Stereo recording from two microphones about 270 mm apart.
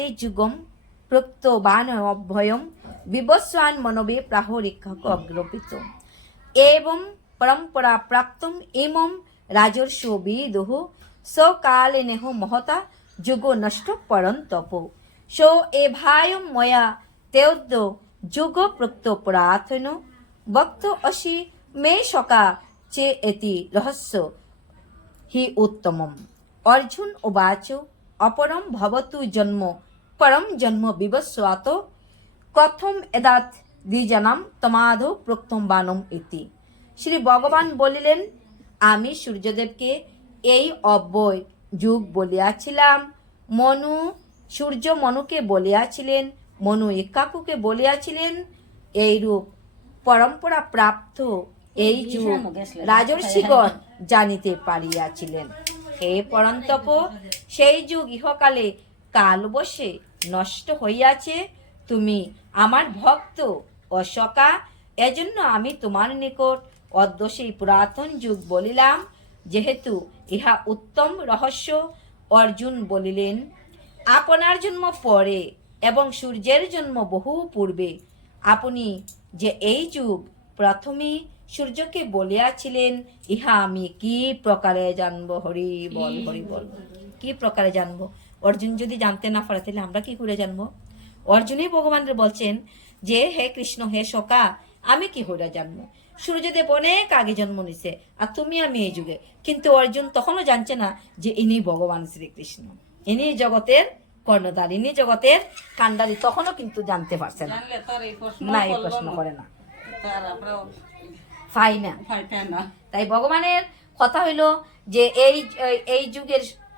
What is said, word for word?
যুগম প্রত্যবান অভয়ম বিবস্বান মনবে প্রাহরেক্ষক অগ্রপিত এবং परंपरा प्राप्तम एमं राजर्षो वेदो सकाले नेह महता जुगो नष्ट परंतपो सो एभायम मया तेद्द जुग प्रक्त प्रार्थन वक्त अशी मे शका चे एति रहस्य हि उत्तमम। अर्जुन उवाच अपरम भवतु जन्म परम जन्म विवस्वात कथम एदात् द्विजनाम तमादो प्रोक्तम बानम इति। श्री भगवान বলিলেন আমি সূর্যদেবকে এই অব্যয় যুগ বলিয়াছিলাম। মনু সূর্য মনুকে বলিয়াছিলেন, মনু ইক্ষ্বাকুকে বলিয়াছিলেন। এইরূপ পরম্পরা প্রাপ্ত এই যুগ রাজর্ষিগণ জানিতে পারিয়াছিলেন। হে পরন্তপ, সেই যুগ ইহকালে কালবশে নষ্ট হইয়াছে। তুমি আমার ভক্ত অসকা, এজন্য আমি তোমার নিকট অদ্য সেই পুরাতন যুগ বলিলাম, যেহেতু ইহা উত্তম রহস্য। অর্জুন বলিলেন, আপনার জন্ম পরে এবং সূর্যের জন্ম বহু পূর্বে আপনি যে এই যুগ প্রথমেই সূর্যকে বলিয়াছিলেন, ইহা আমি কি প্রকারে জানব? হরি বল, হরি বল। কি প্রকারে জানবো? অর্জুন যদি জানতে না পারে তাহলে আমরা কি করে জানবো? অর্জুনই ভগবানের বলছেন যে হে কৃষ্ণ, হে সকা, আমি কি করে জানবো? সূর্যদেব অনেক আগে জন্ম নিছে আর তুমি আমি এই যুগে। কিন্তু অর্জুন তখনও জানছে না যে ইনি ভগবান শ্রীকৃষ্ণ, ইনি জগতের কর্ণধার, ইনি জগতের কান্ডারি, তখনও কিন্তু জানতে পারছে না। না, এই প্রশ্ন করে না, পাই না। তাই ভগবানের কথা হইল যে এই এই যুগের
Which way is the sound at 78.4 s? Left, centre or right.
Left.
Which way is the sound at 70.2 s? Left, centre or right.
Left.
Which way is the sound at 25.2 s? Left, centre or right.
Centre.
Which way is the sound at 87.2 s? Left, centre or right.
Left.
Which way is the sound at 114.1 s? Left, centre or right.
Centre.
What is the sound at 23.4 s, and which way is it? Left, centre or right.
Speech, centre.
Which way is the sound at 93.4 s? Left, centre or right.
Left.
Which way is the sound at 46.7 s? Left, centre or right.
Centre.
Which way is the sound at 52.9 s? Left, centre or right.
Centre.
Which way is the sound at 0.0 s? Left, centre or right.
Centre.